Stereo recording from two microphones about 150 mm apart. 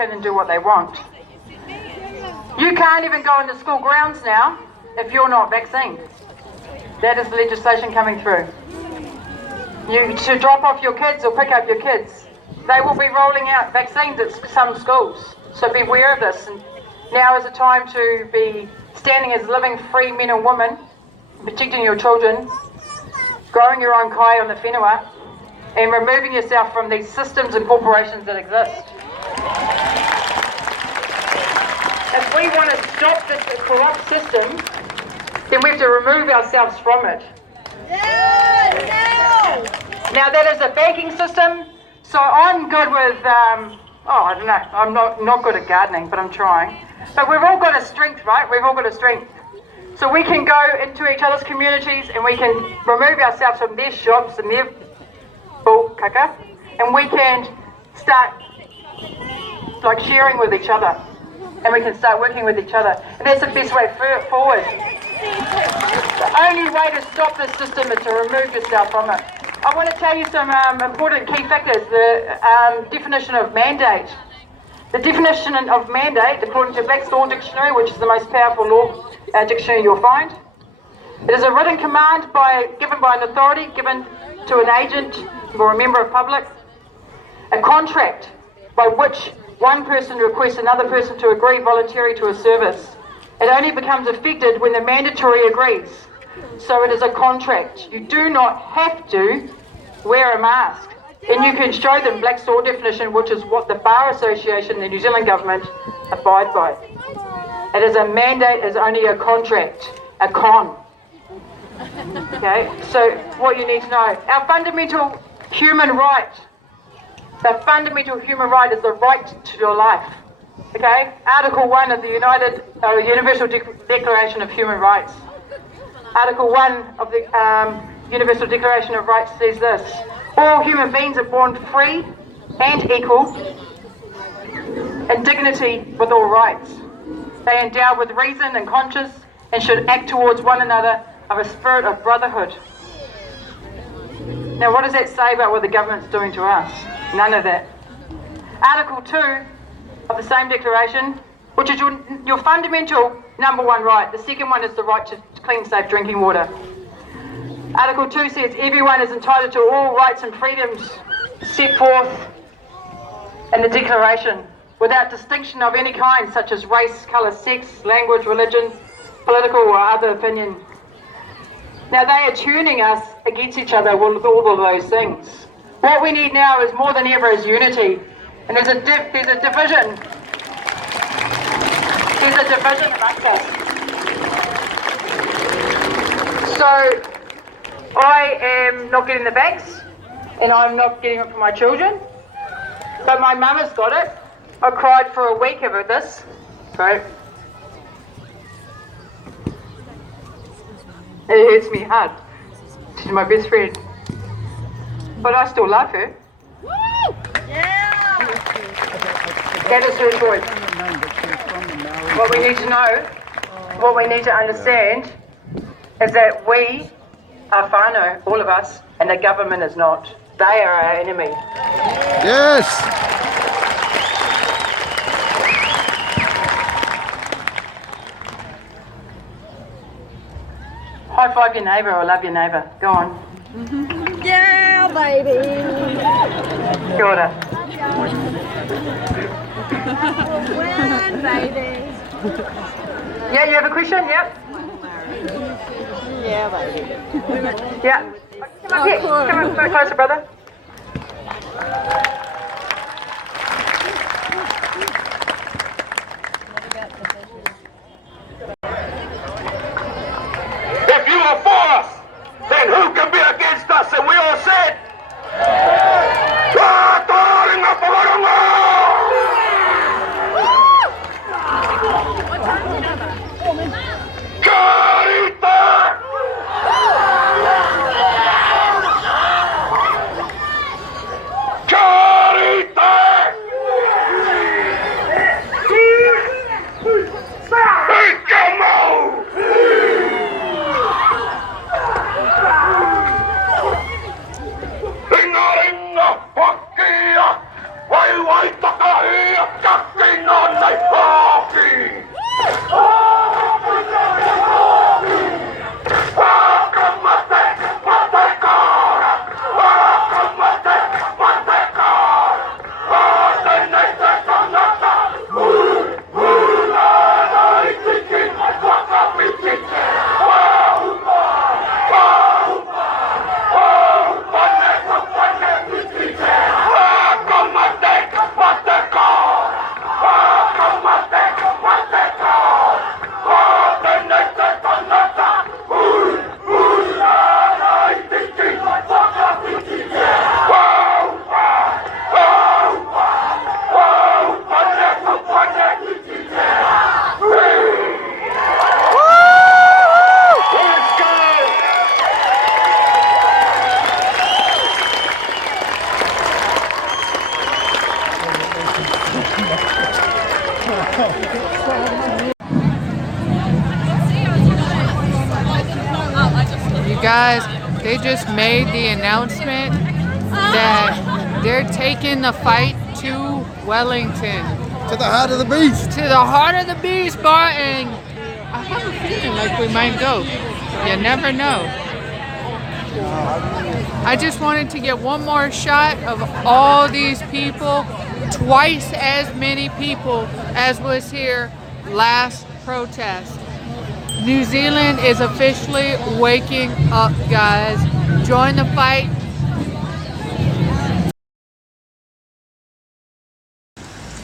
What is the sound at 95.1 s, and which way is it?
A woman's voice, 25° right (ahead or behind).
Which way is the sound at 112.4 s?
25° right (ahead or behind).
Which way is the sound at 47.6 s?
20° right (ahead or behind).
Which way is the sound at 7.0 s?
25° right (ahead or behind).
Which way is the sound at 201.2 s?
20° right (ahead or behind).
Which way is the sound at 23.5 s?
25° right (ahead or behind).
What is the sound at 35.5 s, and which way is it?
A woman's voice, 25° right (ahead or behind).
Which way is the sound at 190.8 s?
45° right (ahead or behind).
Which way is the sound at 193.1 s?
45° right (ahead or behind).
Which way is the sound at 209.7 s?
35° right (ahead or behind).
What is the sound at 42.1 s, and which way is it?
A woman's voice, 20° right (ahead or behind).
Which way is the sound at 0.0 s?
25° right (ahead or behind).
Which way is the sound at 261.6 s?
30° right (ahead or behind).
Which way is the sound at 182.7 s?
40° right (ahead or behind).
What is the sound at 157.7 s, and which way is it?
A woman's voice, 25° right (ahead or behind).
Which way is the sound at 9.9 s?
25° right (ahead or behind).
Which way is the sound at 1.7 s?
45° left (ahead or behind).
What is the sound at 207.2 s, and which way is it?
Chop, 50° left (ahead or behind).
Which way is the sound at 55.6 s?
20° right (ahead or behind).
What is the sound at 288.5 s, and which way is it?
Crowd, 25° right (ahead or behind).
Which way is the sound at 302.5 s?
25° right (ahead or behind).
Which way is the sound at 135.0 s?
25° right (ahead or behind).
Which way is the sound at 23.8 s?
25° right (ahead or behind).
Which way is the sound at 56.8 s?
20° right (ahead or behind).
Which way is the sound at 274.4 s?
30° right (ahead or behind).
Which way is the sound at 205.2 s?
25° right (ahead or behind).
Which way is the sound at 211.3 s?
45° right (ahead or behind).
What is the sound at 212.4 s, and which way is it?
Speech, 35° right (ahead or behind).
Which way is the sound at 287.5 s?
10° right (ahead or behind).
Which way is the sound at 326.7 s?
30° right (ahead or behind).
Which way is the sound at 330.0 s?
25° right (ahead or behind).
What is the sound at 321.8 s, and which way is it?
Crowd, 30° right (ahead or behind).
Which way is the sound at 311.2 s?
25° right (ahead or behind).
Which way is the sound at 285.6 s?
90° right.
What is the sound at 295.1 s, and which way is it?
Screaming, 35° right (ahead or behind).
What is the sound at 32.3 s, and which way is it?
A man's voice, 65° right (ahead or behind).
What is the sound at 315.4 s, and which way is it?
Crowd, 20° right (ahead or behind).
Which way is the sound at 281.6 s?
30° right (ahead or behind).